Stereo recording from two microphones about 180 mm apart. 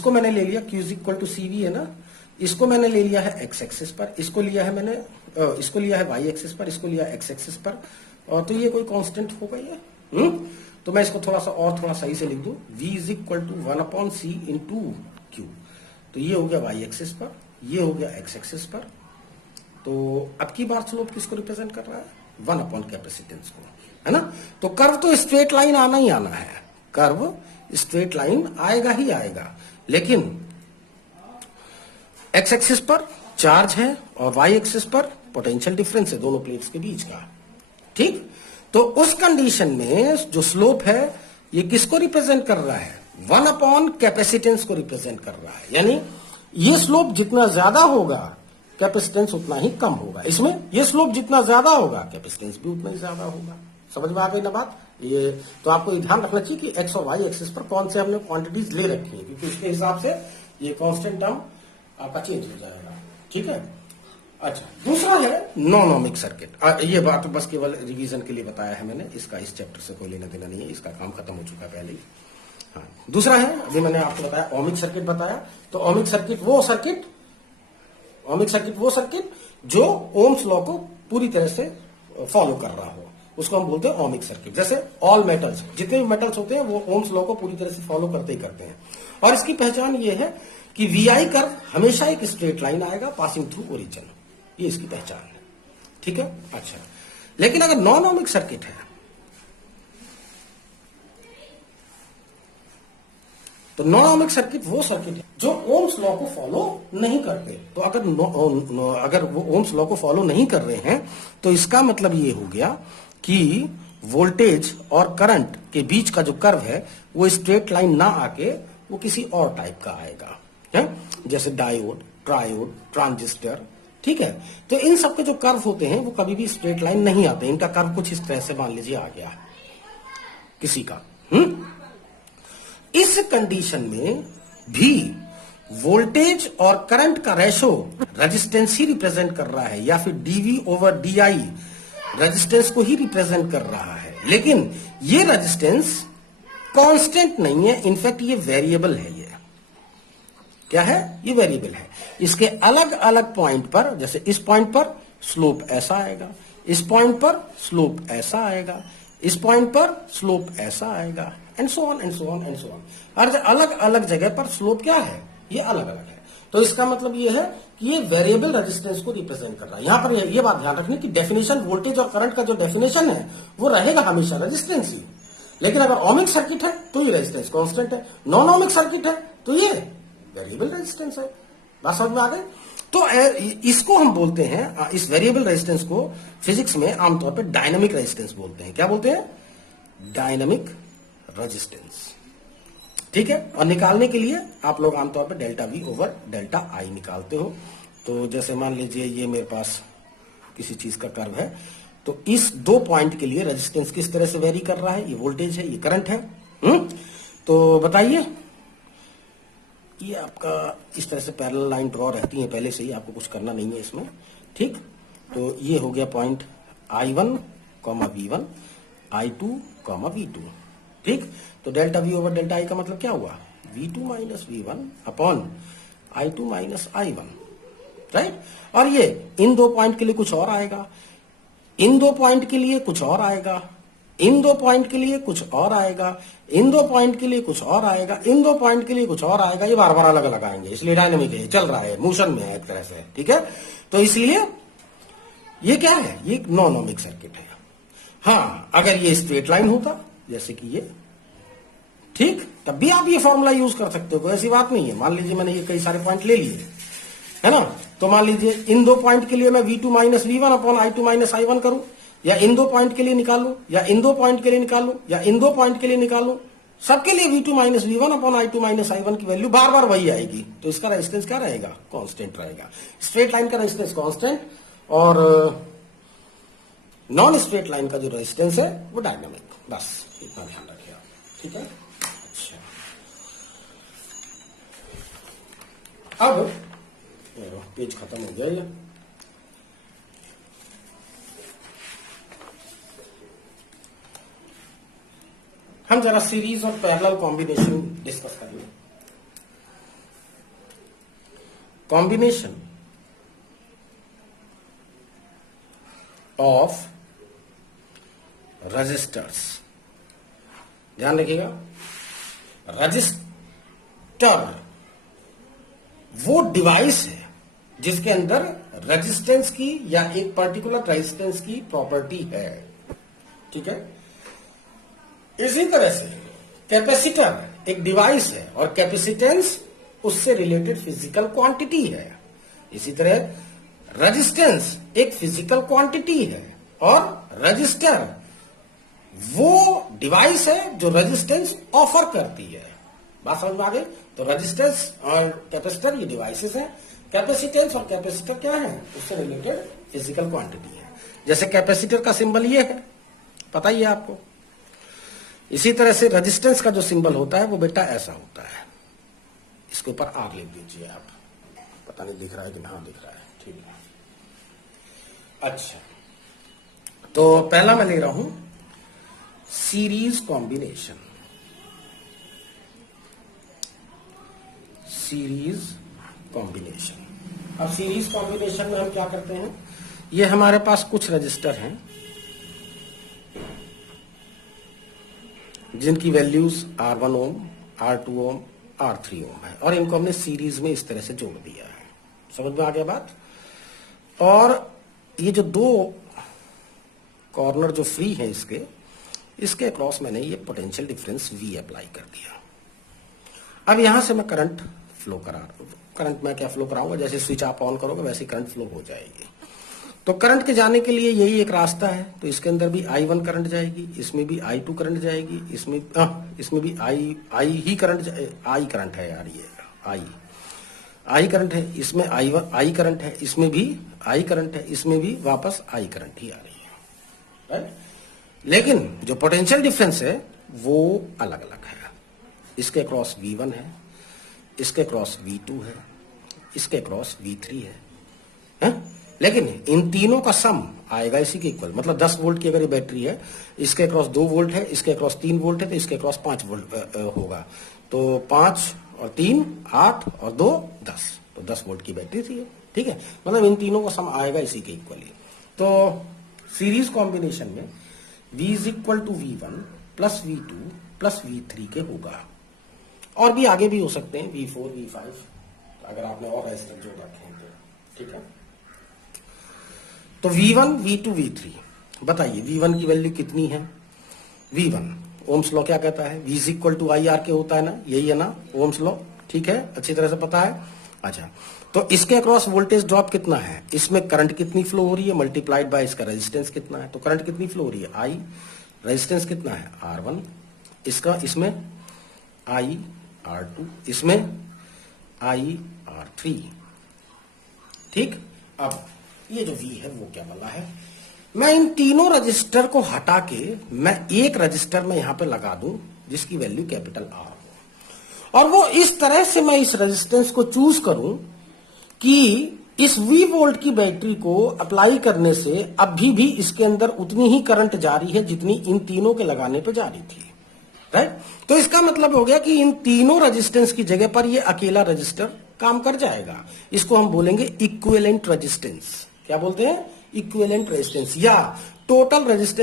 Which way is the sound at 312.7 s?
35° left (ahead or behind).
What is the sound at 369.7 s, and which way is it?
Speech, 65° left (ahead or behind).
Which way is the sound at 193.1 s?
50° left (ahead or behind).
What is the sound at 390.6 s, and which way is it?
Speech, 60° left (ahead or behind).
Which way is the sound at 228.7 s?
45° left (ahead or behind).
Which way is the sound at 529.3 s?
40° left (ahead or behind).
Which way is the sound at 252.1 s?
45° left (ahead or behind).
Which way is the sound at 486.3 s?
65° left (ahead or behind).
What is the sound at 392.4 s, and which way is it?
Speech, 50° left (ahead or behind).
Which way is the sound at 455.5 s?
60° left (ahead or behind).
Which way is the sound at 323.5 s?
35° left (ahead or behind).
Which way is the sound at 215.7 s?
45° left (ahead or behind).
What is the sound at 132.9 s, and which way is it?
Speech, 50° left (ahead or behind).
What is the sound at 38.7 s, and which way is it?
Speech, 60° left (ahead or behind).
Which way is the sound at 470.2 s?
60° left (ahead or behind).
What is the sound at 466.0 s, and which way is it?
A man's voice, 40° left (ahead or behind).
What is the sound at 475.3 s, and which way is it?
A man's voice, 55° left (ahead or behind).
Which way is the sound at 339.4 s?
45° left (ahead or behind).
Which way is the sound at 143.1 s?
50° left (ahead or behind).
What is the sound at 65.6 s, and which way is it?
A man's voice, 60° left (ahead or behind).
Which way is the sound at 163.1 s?
45° left (ahead or behind).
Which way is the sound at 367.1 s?
65° left (ahead or behind).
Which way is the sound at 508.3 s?
40° left (ahead or behind).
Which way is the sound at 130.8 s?
45° left (ahead or behind).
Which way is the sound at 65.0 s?
35° left (ahead or behind).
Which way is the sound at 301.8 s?
70° left (ahead or behind).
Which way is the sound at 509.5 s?
30° left (ahead or behind).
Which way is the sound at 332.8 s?
45° left (ahead or behind).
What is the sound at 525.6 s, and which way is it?
Speech, 40° left (ahead or behind).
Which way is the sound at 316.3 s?
40° left (ahead or behind).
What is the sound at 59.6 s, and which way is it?
Speech, 40° left (ahead or behind).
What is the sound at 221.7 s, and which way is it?
Speech, 50° left (ahead or behind).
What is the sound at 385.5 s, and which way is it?
A man's voice, 70° left (ahead or behind).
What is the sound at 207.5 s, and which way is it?
Speech, 40° left (ahead or behind).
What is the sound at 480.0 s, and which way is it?
A man's voice, 55° left (ahead or behind).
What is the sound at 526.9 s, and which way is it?
A woman's voice, 55° left (ahead or behind).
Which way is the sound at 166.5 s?
25° left (ahead or behind).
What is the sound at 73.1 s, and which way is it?
Speech, 60° left (ahead or behind).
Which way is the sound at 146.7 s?
60° left (ahead or behind).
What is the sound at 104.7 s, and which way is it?
Speech, 40° left (ahead or behind).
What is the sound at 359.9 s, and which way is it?
Speech, 55° left (ahead or behind).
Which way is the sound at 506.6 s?
50° left (ahead or behind).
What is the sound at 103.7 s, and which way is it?
Speech, 65° left (ahead or behind).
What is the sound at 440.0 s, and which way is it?
A man's voice, 55° left (ahead or behind).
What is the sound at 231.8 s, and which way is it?
A man's voice, 45° left (ahead or behind).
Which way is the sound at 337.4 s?
50° left (ahead or behind).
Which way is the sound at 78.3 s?
30° left (ahead or behind).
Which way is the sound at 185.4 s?
55° left (ahead or behind).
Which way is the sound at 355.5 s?
65° left (ahead or behind).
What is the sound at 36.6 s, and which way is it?
Speech, 40° left (ahead or behind).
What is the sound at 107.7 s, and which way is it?
A man's voice, 45° left (ahead or behind).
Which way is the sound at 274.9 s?
30° left (ahead or behind).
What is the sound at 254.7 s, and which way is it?
A man's voice, 45° left (ahead or behind).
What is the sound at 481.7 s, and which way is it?
A man's voice, 60° left (ahead or behind).